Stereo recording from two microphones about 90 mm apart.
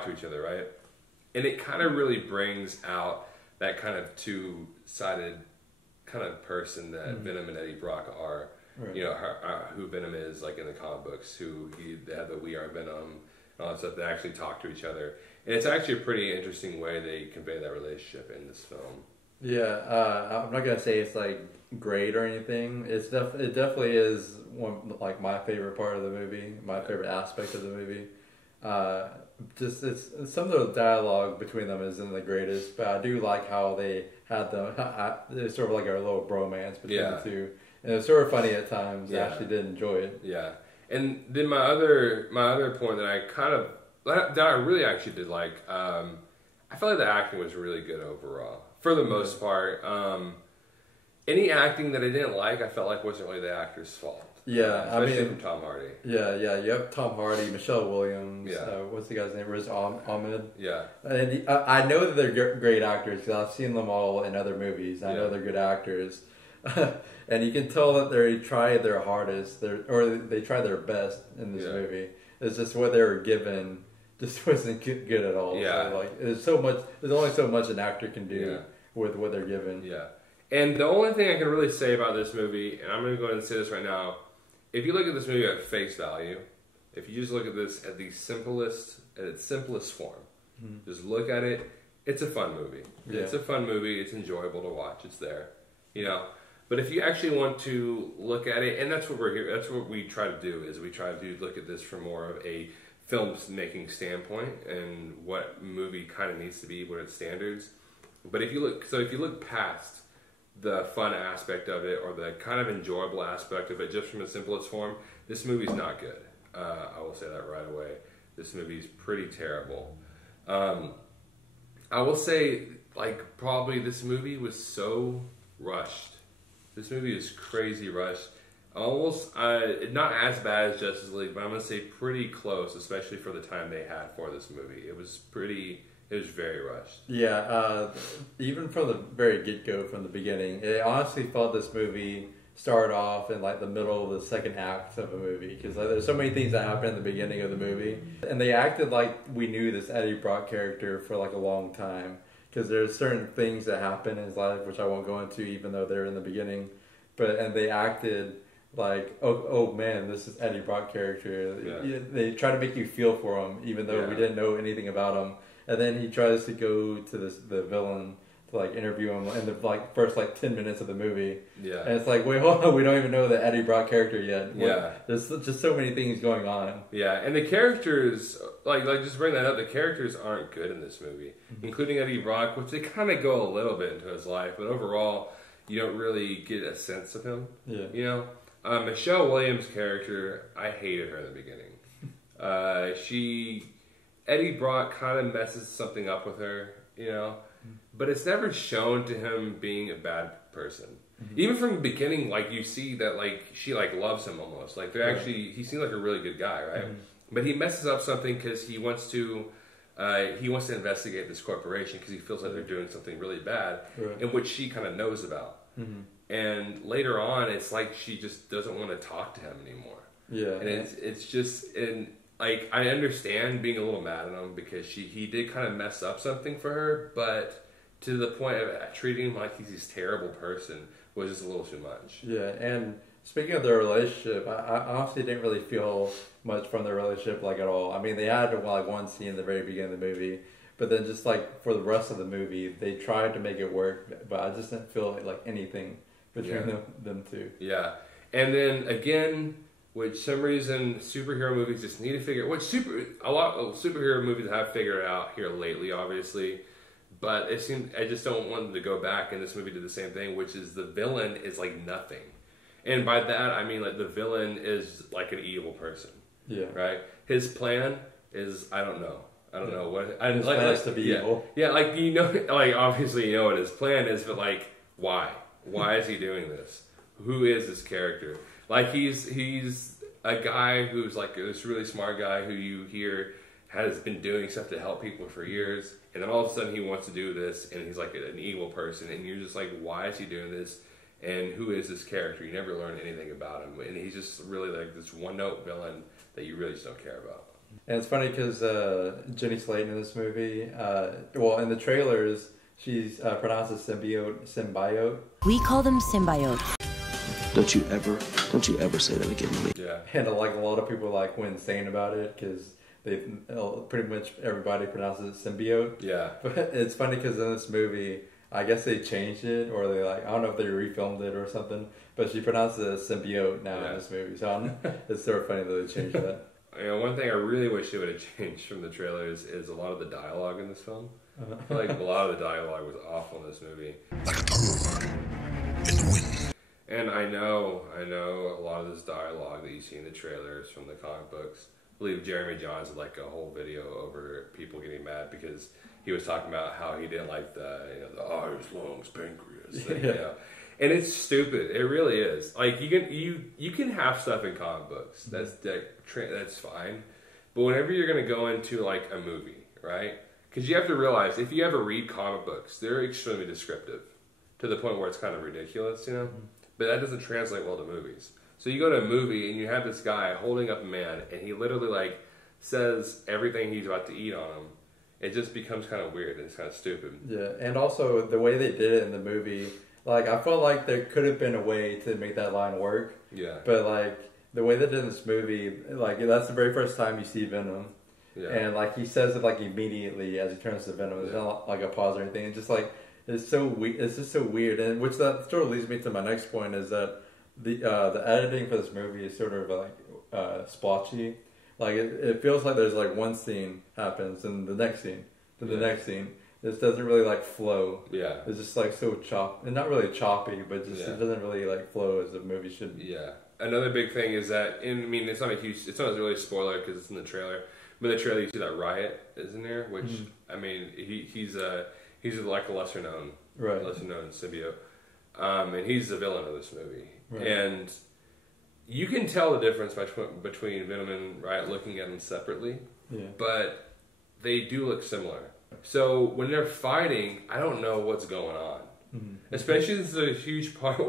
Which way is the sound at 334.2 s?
Centre (ahead or behind).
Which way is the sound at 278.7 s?
15° right (ahead or behind).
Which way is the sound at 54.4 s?
20° left (ahead or behind).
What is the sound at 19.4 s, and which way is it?
Speech, 20° left (ahead or behind).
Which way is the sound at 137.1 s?
25° left (ahead or behind).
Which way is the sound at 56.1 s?
20° left (ahead or behind).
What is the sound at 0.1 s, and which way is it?
Speech, 15° right (ahead or behind).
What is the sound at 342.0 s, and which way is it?
Speech, 15° right (ahead or behind).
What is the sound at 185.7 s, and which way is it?
Speech, 20° right (ahead or behind).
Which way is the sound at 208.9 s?
15° right (ahead or behind).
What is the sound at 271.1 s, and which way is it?
Speech, 15° right (ahead or behind).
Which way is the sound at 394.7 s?
20° left (ahead or behind).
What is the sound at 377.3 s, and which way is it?
Speech, 20° left (ahead or behind).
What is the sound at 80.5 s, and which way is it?
Speech, 15° right (ahead or behind).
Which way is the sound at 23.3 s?
20° left (ahead or behind).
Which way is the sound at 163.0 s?
20° left (ahead or behind).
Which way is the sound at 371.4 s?
20° right (ahead or behind).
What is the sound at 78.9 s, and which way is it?
Speech, 15° left (ahead or behind).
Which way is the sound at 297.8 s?
20° left (ahead or behind).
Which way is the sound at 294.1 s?
15° right (ahead or behind).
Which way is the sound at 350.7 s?
20° right (ahead or behind).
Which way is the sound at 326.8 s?
15° right (ahead or behind).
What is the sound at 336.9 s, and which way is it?
Speech, 15° right (ahead or behind).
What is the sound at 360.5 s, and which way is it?
Speech, 15° right (ahead or behind).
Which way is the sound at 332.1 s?
20° right (ahead or behind).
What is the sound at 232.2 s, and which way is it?
Speech, 20° left (ahead or behind).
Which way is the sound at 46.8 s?
20° right (ahead or behind).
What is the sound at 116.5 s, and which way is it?
Speech, 15° right (ahead or behind).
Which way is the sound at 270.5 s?
15° left (ahead or behind).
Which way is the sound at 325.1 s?
20° left (ahead or behind).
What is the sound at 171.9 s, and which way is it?
A man's voice, 15° left (ahead or behind).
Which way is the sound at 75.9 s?
15° left (ahead or behind).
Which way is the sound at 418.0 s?
15° right (ahead or behind).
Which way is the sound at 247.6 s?
15° right (ahead or behind).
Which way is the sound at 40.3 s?
15° right (ahead or behind).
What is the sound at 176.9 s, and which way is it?
Speech, 15° right (ahead or behind).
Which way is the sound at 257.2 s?
15° right (ahead or behind).